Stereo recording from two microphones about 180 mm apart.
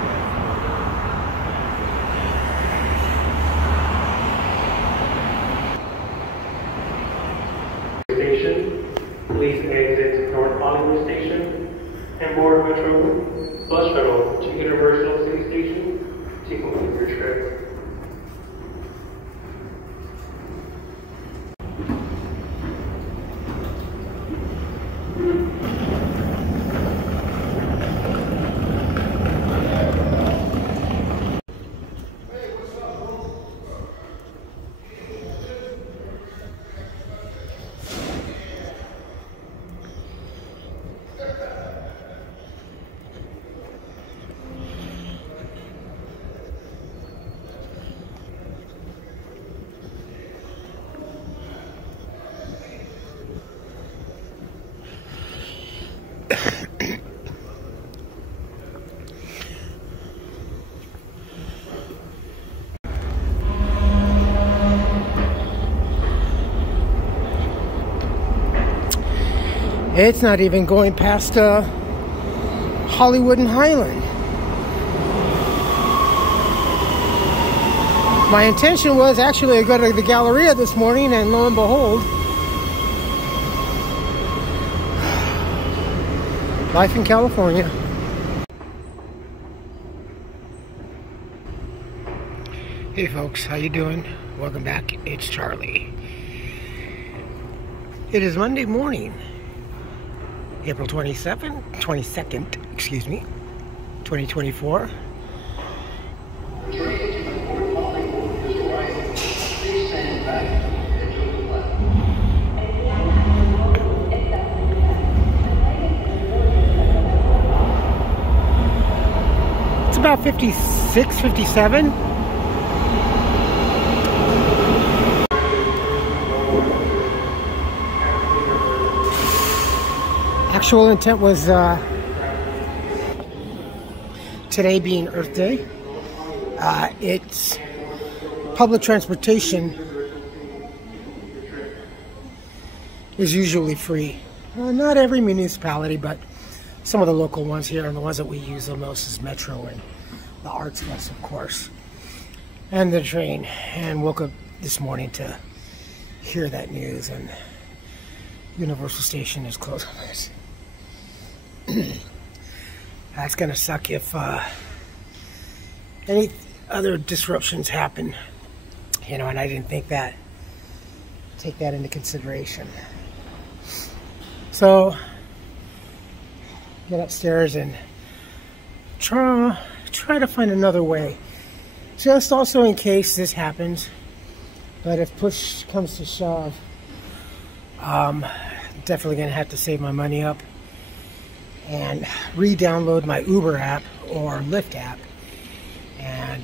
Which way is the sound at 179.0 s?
5° left (ahead or behind).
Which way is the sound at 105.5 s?
10° left (ahead or behind).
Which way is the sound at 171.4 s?
15° left (ahead or behind).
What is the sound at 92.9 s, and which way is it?
Speech, 5° left (ahead or behind).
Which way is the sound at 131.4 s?
25° left (ahead or behind).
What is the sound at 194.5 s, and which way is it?
Speech, 15° left (ahead or behind).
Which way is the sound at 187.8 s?
10° left (ahead or behind).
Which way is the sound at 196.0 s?
10° left (ahead or behind).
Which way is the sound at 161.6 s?
25° left (ahead or behind).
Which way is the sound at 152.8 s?
10° left (ahead or behind).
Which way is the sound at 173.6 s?
20° left (ahead or behind).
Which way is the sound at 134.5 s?
5° left (ahead or behind).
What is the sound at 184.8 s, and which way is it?
Speech, 20° left (ahead or behind).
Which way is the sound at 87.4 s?
25° left (ahead or behind).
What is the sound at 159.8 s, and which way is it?
Speech, 25° left (ahead or behind).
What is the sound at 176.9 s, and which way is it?
Speech, 20° left (ahead or behind).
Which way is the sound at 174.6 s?
15° left (ahead or behind).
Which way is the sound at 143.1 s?
5° left (ahead or behind).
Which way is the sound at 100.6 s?
5° left (ahead or behind).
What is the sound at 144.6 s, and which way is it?
Speech, 20° left (ahead or behind).